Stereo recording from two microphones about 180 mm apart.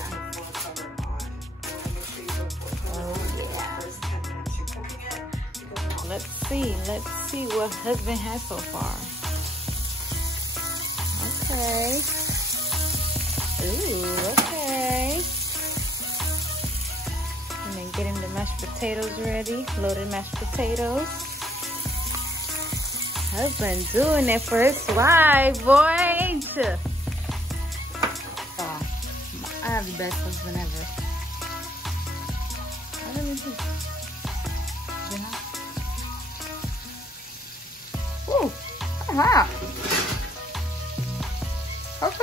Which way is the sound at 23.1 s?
Centre (ahead or behind).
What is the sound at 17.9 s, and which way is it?
Music, 5° right (ahead or behind).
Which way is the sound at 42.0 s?
20° left (ahead or behind).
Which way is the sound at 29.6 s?
15° left (ahead or behind).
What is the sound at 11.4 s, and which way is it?
Speech, 20° right (ahead or behind).